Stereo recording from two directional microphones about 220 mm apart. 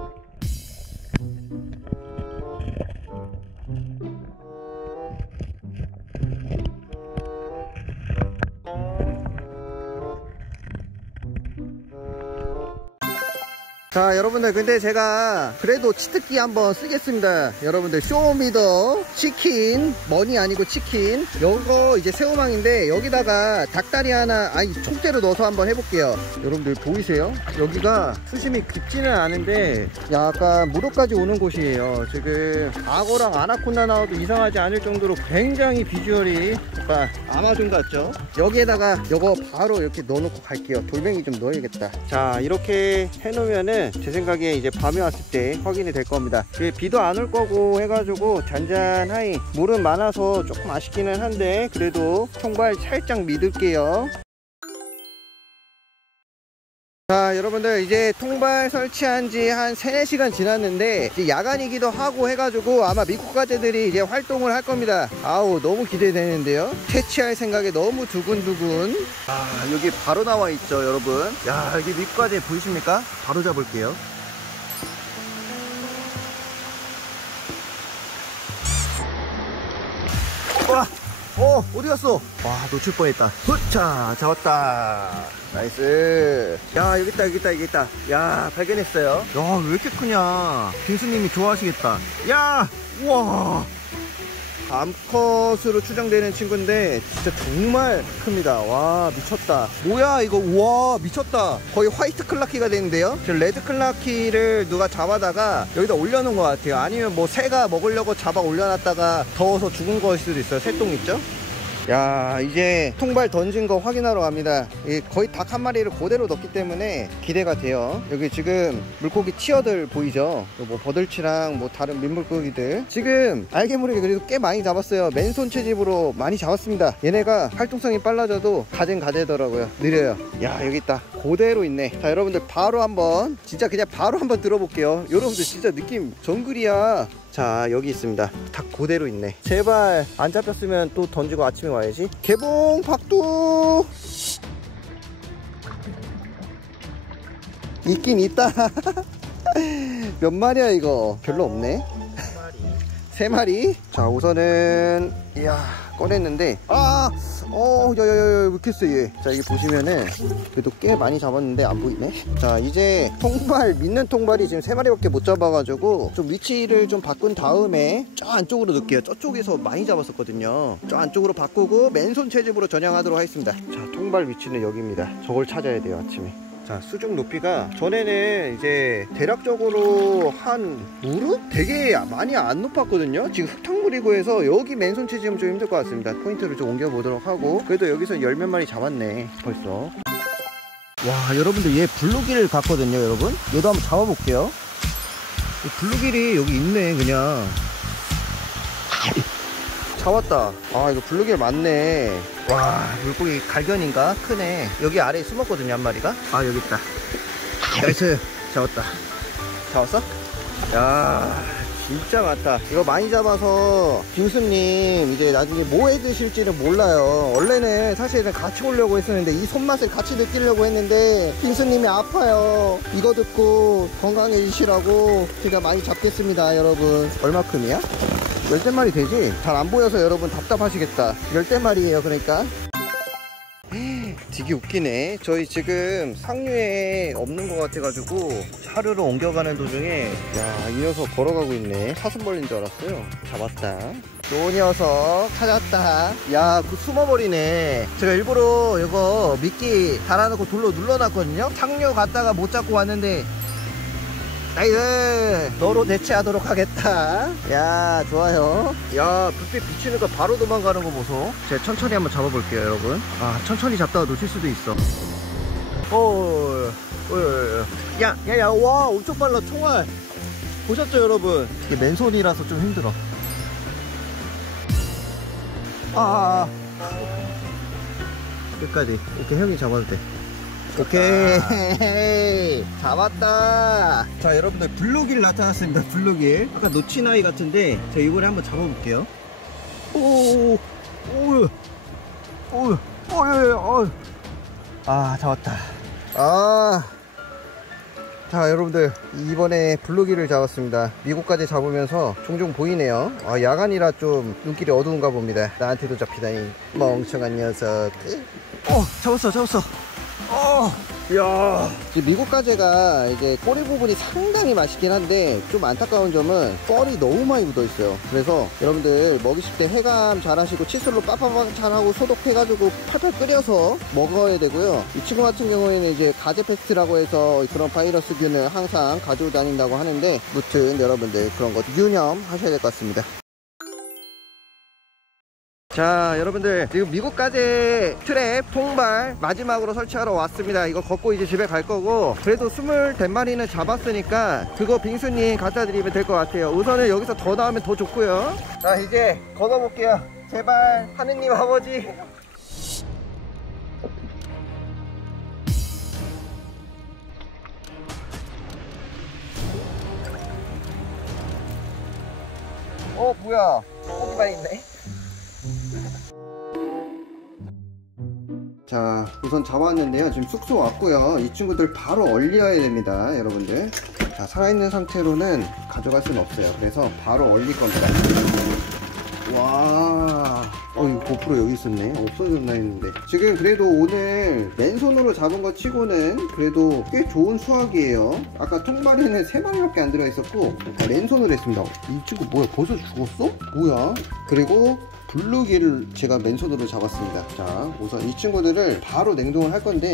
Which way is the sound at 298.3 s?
Centre (ahead or behind).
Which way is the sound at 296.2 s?
20° left (ahead or behind).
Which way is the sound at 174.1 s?
10° right (ahead or behind).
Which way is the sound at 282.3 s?
20° left (ahead or behind).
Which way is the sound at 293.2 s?
10° right (ahead or behind).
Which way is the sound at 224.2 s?
25° left (ahead or behind).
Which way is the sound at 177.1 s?
15° right (ahead or behind).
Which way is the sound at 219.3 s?
15° left (ahead or behind).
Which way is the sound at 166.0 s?
20° left (ahead or behind).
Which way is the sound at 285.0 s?
45° left (ahead or behind).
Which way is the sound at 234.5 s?
Centre (ahead or behind).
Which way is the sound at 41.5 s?
15° right (ahead or behind).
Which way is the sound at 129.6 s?
5° left (ahead or behind).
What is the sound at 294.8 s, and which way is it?
Speech, 15° right (ahead or behind).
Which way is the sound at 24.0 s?
15° right (ahead or behind).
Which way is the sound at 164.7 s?
10° left (ahead or behind).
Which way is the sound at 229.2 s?
10° left (ahead or behind).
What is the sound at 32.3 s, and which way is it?
Speech, 20° right (ahead or behind).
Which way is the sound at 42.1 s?
Centre (ahead or behind).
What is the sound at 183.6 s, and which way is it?
Speech, 10° right (ahead or behind).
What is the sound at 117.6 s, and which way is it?
Speech, 5° right (ahead or behind).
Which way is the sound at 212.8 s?
15° left (ahead or behind).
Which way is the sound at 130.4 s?
10° right (ahead or behind).